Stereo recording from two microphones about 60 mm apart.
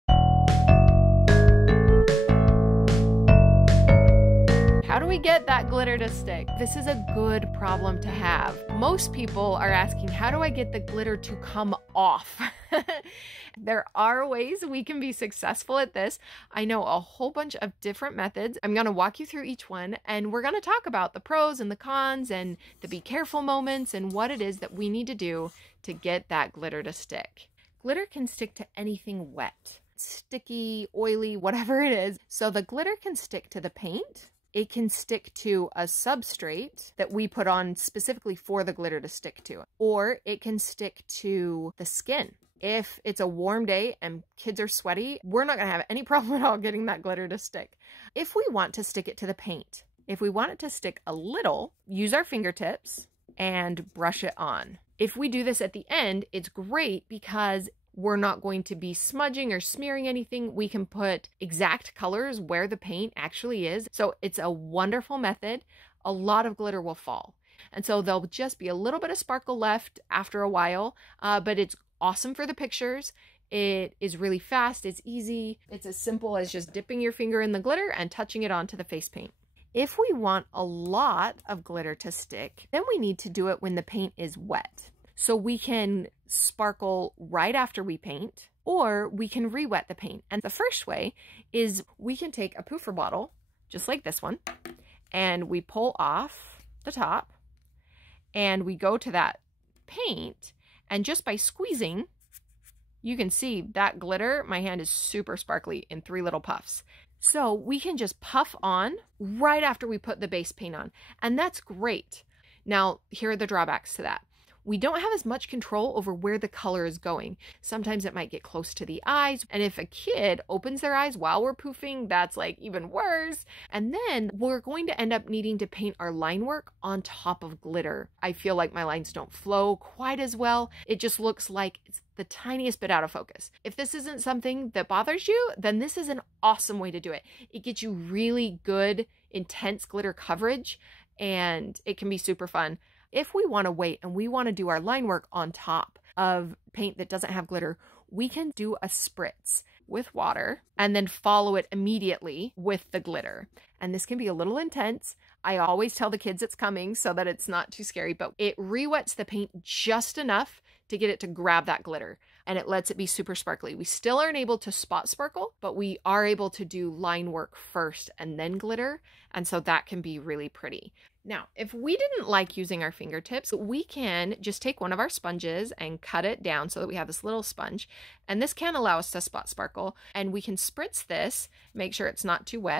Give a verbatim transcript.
How do we get that glitter to stick? This is a good problem to have. Most people are asking, how do I get the glitter to come off? There are ways we can be successful at this. I know a whole bunch of different methods. I'm going to walk you through each one, and we're going to talk about the pros and the cons and the be careful moments and what it is that we need to do to get that glitter to stick. Glitter can stick to anything wet, sticky, oily, whatever it is. So the glitter can stick to the paint. It can stick to a substrate that we put on specifically for the glitter to stick to, or it can stick to the skin. If it's a warm day and kids are sweaty, we're not gonna have any problem at all getting that glitter to stick. If we want to stick it to the paint, if we want it to stick a little, use our fingertips and brush it on. If we do this at the end, it's great because we're not going to be smudging or smearing anything. We can put exact colors where the paint actually is. So it's a wonderful method. A lot of glitter will fall. And so there'll just be a little bit of sparkle left after a while, uh, but it's awesome for the pictures. It is really fast. It's easy. It's as simple as just dipping your finger in the glitter and touching it onto the face paint. If we want a lot of glitter to stick, then we need to do it when the paint is wet. So we can sparkle right after we paint, or we can re-wet the paint. And the first way is we can take a poofer bottle, just like this one, and we pull off the top, and we go to that paint, and just by squeezing, you can see that glitter, my hand is super sparkly in three little puffs. So we can just puff on right after we put the base paint on, and that's great. Now, here are the drawbacks to that. We don't have as much control over where the color is going. Sometimes it might get close to the eyes. And if a kid opens their eyes while we're poofing, that's like even worse. And then we're going to end up needing to paint our line work on top of glitter. I feel like my lines don't flow quite as well. It just looks like it's the tiniest bit out of focus. If this isn't something that bothers you, then this is an awesome way to do it. It gets you really good, intense glitter coverage, and it can be super fun. If we want to wait and we want to do our line work on top of paint that doesn't have glitter, we can do a spritz with water and then follow it immediately with the glitter. And this can be a little intense. I always tell the kids it's coming so that it's not too scary, but it re-wets the paint just enough to get it to grab that glitter, and it lets it be super sparkly. We still aren't able to spot sparkle, but we are able to do line work first and then glitter, and so that can be really pretty. Now, if we didn't like using our fingertips, we can just take one of our sponges and cut it down so that we have this little sponge, and this can allow us to spot sparkle, and we can spritz this, make sure it's not too wet,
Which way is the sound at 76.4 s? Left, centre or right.
Centre.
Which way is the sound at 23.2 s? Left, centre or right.
Centre.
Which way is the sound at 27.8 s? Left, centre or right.
Right.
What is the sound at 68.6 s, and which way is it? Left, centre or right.
Speech, centre.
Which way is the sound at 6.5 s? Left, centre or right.
Right.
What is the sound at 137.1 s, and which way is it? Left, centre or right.
A woman's voice, centre.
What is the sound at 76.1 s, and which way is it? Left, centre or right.
Speech, centre.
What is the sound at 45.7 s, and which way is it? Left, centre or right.
Speech, right.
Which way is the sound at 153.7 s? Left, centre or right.
Right.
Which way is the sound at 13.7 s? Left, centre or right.
Right.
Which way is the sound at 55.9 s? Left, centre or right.
Centre.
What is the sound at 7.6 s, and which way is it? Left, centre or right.
Speech, centre.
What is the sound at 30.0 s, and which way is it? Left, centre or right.
Speech, right.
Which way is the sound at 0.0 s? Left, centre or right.
Centre.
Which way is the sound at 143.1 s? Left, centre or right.
Right.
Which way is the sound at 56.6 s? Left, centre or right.
Right.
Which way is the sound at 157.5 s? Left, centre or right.
Centre.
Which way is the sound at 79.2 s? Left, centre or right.
Right.